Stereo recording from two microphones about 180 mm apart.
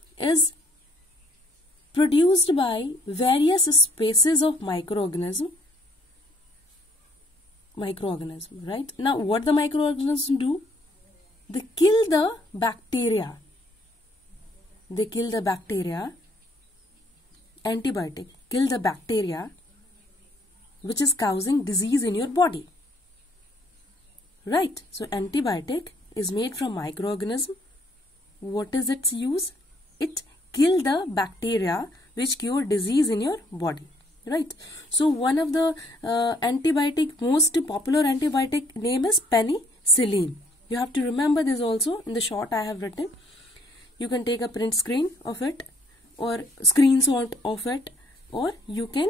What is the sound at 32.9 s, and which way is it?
A woman's voice, 20° left (ahead or behind).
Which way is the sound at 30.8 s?
20° left (ahead or behind).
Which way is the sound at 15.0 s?
20° left (ahead or behind).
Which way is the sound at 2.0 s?
30° left (ahead or behind).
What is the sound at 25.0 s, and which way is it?
A woman's voice, 20° left (ahead or behind).